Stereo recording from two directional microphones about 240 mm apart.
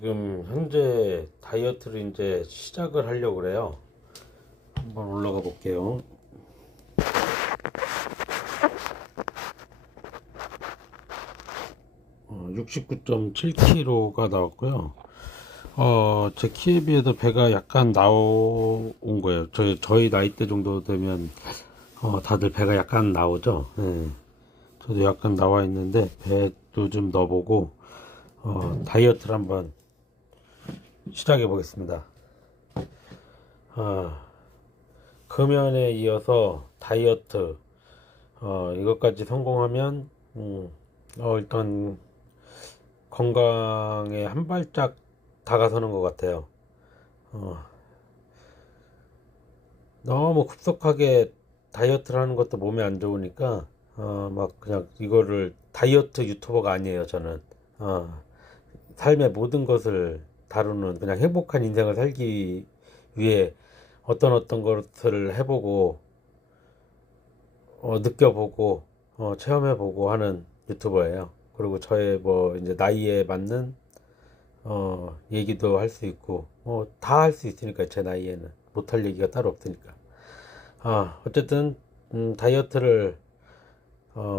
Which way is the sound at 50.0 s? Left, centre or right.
Centre.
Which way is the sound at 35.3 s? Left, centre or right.
Centre.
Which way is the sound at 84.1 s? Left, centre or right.
Centre.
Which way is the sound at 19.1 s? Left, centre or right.
Centre.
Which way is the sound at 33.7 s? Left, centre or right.
Centre.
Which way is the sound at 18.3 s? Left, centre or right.
Left.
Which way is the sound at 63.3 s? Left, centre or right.
Centre.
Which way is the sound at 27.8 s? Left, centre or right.
Centre.